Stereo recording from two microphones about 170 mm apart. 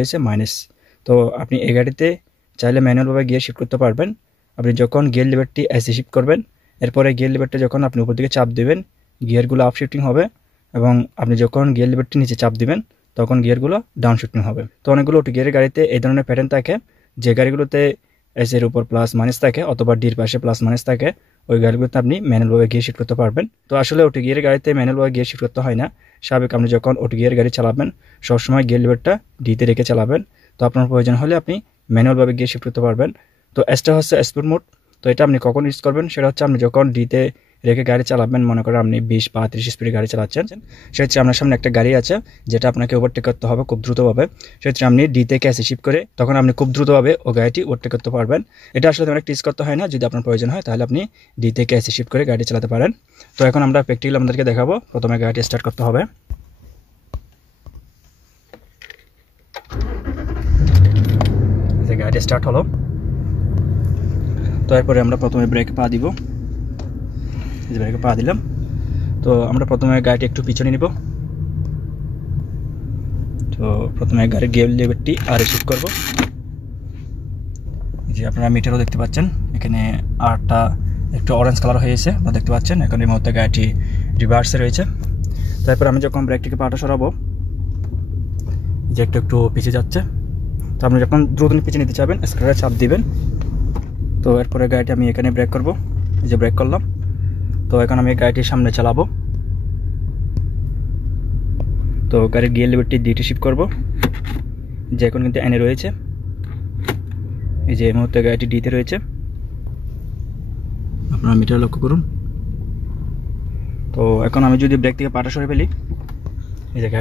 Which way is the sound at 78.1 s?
5° right (ahead or behind).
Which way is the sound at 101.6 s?
5° left (ahead or behind).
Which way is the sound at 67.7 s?
10° left (ahead or behind).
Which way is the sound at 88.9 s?
15° left (ahead or behind).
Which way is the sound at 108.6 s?
15° left (ahead or behind).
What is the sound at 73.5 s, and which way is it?
Speech, 10° left (ahead or behind).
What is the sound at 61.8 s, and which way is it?
Speech, 10° left (ahead or behind).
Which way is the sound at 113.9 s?
10° left (ahead or behind).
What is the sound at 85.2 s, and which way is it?
Speech, 20° left (ahead or behind).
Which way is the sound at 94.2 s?
10° left (ahead or behind).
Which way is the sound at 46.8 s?
5° left (ahead or behind).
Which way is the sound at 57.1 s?
20° left (ahead or behind).